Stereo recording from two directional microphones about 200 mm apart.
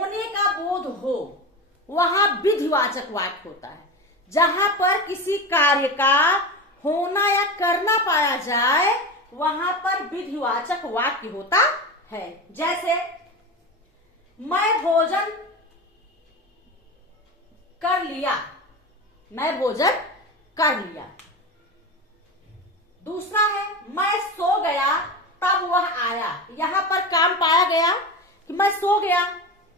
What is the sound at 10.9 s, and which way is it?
A woman's voice, 10° left (ahead or behind).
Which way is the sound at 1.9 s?
15° left (ahead or behind).